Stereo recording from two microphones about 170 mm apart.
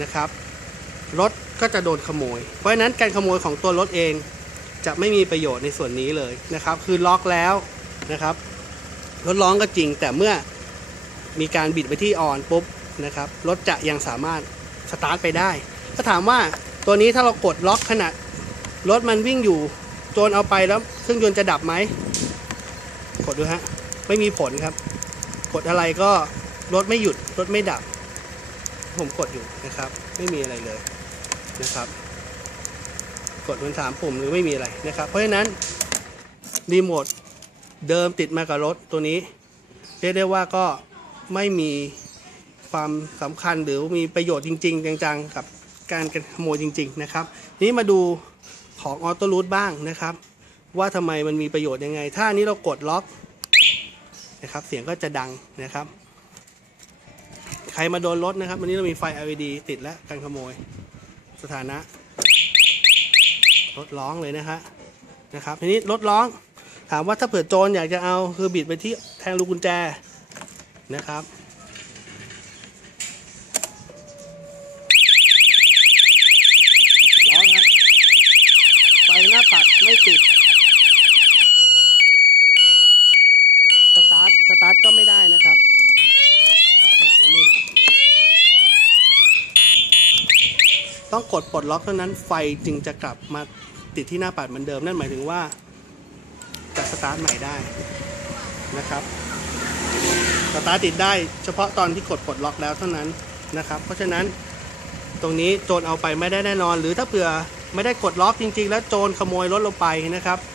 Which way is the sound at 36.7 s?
5° right (ahead or behind).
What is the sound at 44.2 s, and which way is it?
A man's voice, 10° right (ahead or behind).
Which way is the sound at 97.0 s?
10° right (ahead or behind).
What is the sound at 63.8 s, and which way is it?
A man's voice, 5° right (ahead or behind).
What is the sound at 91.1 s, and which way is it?
Speech, centre (ahead or behind).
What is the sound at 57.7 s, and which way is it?
A man's voice, 5° right (ahead or behind).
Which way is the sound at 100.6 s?
Centre (ahead or behind).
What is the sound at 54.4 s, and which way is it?
Speech, 5° right (ahead or behind).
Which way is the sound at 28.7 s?
15° right (ahead or behind).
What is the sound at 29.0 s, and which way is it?
Speech, centre (ahead or behind).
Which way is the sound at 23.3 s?
5° right (ahead or behind).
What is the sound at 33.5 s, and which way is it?
Speech, centre (ahead or behind).